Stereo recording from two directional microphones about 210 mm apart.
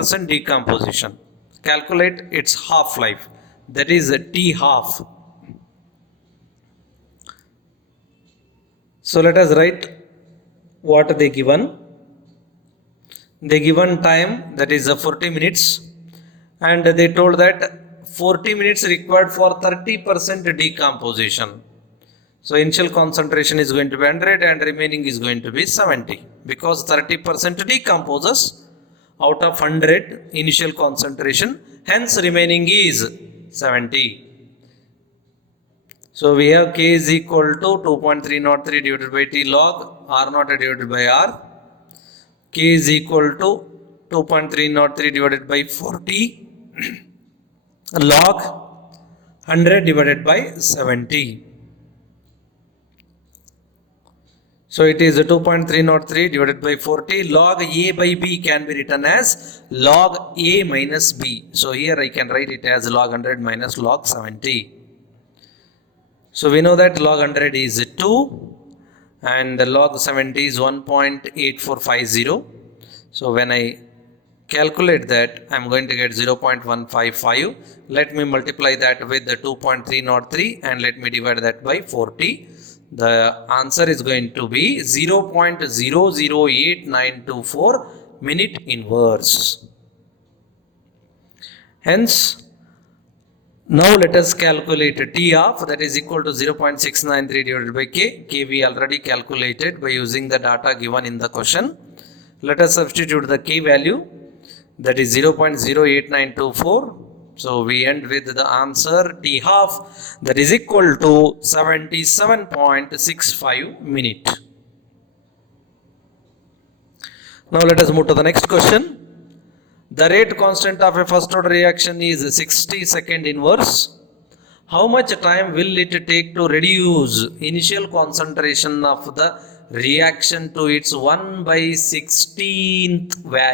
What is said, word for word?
percent decomposition. Calculate its half-life, that is T half. So let us write what they given. They given time, that is forty minutes, and they told that forty minutes required for thirty percent decomposition. So initial concentration is going to be one hundred and remaining is going to be seventy, because thirty percent decomposes out of one hundred initial concentration, hence remaining is seventy. So we have K is equal to two point three zero three divided by T log R zero divided by R. K is equal to two point three zero three divided by forty log one hundred divided by seventy. So it is two point three zero three divided by forty. Log A by B can be written as log A minus B. So here I can write it as log one hundred minus log seventy. So we know that log one hundred is two and the log seventy is one point eight four five zero. So when I calculate that, I am going to get zero point one five five. Let me multiply that with the two point three zero three and let me divide that by forty. The answer is going to be zero point zero zero eight nine two four minute inverse. Hence, now let us calculate T half, that is equal to zero point six nine three divided by K. K we already calculated by using the data given in the question. Let us substitute the K value, that is zero point zero eight nine two four. So we end with the answer T half, that is equal to seventy-seven point six five minute. Now let us move to the next question. The rate constant of a first order reaction is sixty second inverse. How much time will it take to reduce initial concentration of the reaction to its one by sixteenth value?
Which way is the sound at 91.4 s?
55° left (ahead or behind).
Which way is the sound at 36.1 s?
55° left (ahead or behind).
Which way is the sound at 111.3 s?
55° left (ahead or behind).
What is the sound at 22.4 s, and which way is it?
A man's voice, 50° left (ahead or behind).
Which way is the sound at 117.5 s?
55° left (ahead or behind).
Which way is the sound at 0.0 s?
55° left (ahead or behind).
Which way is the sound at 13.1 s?
50° left (ahead or behind).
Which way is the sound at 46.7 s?
55° left (ahead or behind).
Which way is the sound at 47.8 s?
55° left (ahead or behind).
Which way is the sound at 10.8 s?
45° left (ahead or behind).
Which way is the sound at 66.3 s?
55° left (ahead or behind).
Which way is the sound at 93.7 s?
55° left (ahead or behind).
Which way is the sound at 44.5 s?
55° left (ahead or behind).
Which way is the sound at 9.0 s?
50° left (ahead or behind).